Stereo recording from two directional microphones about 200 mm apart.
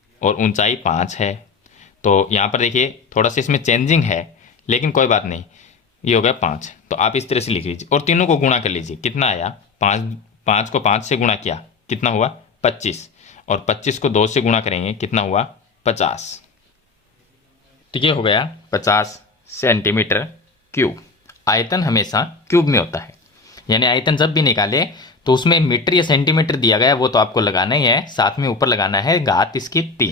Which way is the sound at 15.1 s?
35° left (ahead or behind).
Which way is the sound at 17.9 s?
25° left (ahead or behind).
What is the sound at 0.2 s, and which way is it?
Speech, 40° left (ahead or behind).